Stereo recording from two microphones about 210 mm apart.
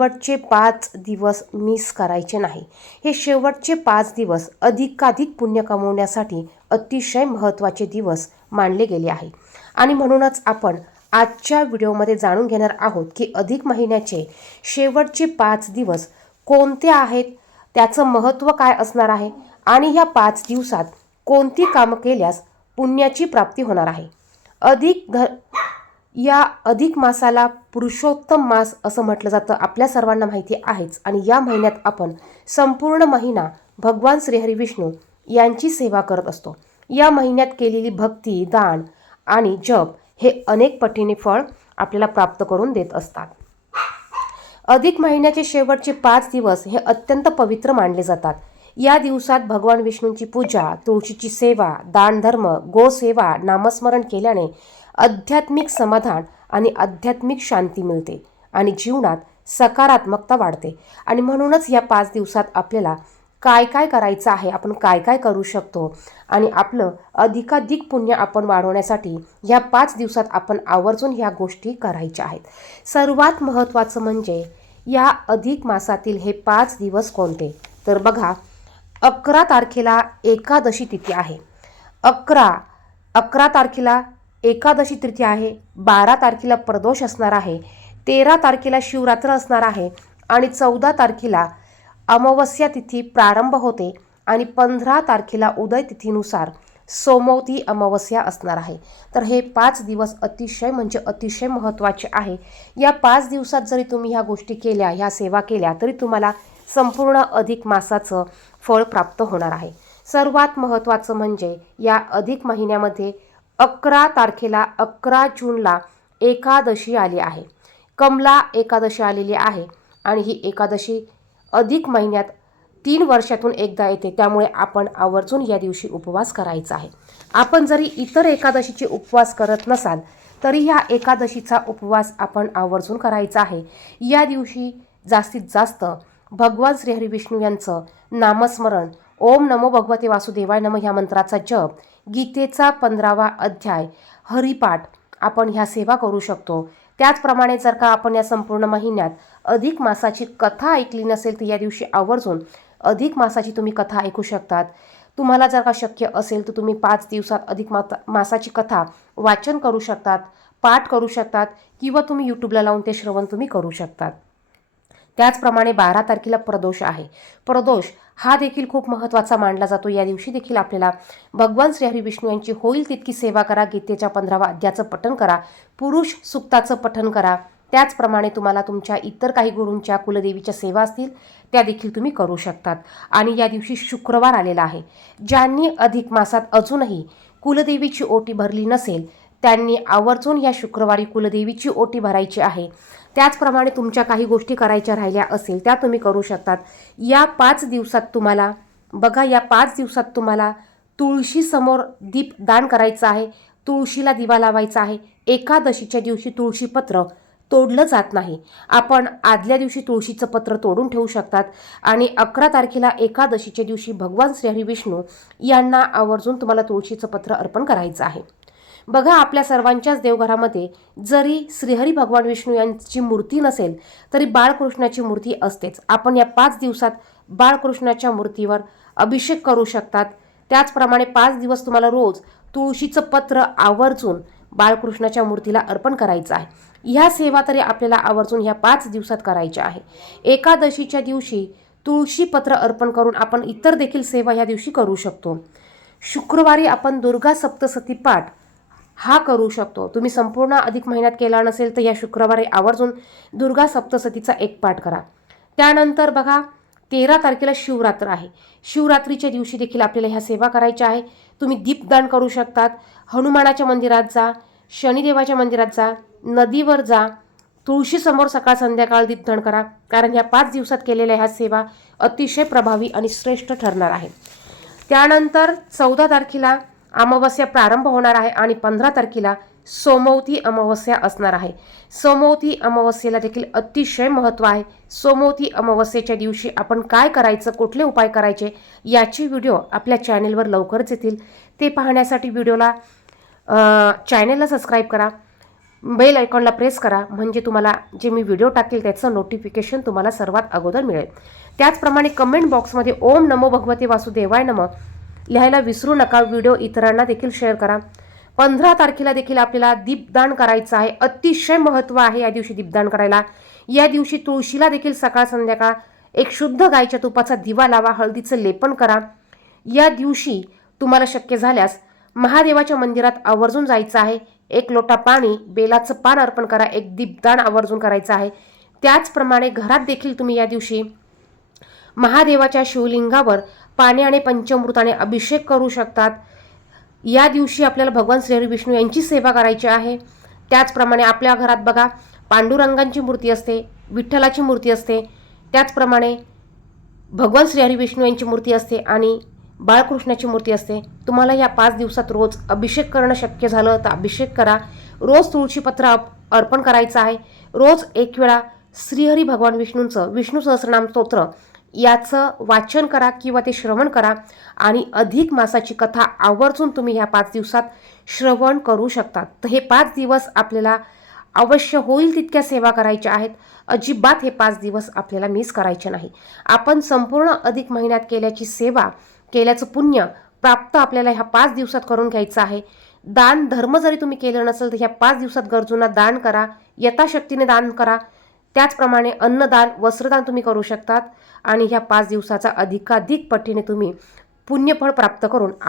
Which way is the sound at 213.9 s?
45° left (ahead or behind).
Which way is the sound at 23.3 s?
15° left (ahead or behind).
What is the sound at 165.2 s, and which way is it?
A woman's voice, 20° left (ahead or behind).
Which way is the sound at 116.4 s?
15° left (ahead or behind).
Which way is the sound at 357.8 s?
20° left (ahead or behind).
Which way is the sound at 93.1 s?
15° left (ahead or behind).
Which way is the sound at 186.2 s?
15° left (ahead or behind).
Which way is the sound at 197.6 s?
15° left (ahead or behind).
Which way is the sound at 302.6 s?
10° left (ahead or behind).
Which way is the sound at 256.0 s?
20° left (ahead or behind).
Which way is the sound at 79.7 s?
5° left (ahead or behind).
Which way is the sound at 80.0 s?
20° left (ahead or behind).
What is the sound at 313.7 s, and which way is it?
A woman's voice, 15° left (ahead or behind).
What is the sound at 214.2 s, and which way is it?
A woman's voice, 20° left (ahead or behind).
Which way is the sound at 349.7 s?
20° left (ahead or behind).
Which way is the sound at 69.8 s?
15° left (ahead or behind).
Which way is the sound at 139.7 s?
15° left (ahead or behind).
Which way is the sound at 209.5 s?
20° left (ahead or behind).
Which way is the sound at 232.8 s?
20° left (ahead or behind).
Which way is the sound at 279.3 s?
15° left (ahead or behind).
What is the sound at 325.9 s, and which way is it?
A woman's voice, 15° left (ahead or behind).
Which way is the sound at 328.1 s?
15° left (ahead or behind).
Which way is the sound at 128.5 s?
15° left (ahead or behind).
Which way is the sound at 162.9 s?
15° left (ahead or behind).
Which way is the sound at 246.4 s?
15° left (ahead or behind).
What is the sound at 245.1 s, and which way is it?
Speech, 30° left (ahead or behind).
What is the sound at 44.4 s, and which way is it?
A woman's voice, 15° left (ahead or behind).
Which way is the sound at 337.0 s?
20° left (ahead or behind).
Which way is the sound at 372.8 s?
15° left (ahead or behind).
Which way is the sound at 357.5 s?
40° left (ahead or behind).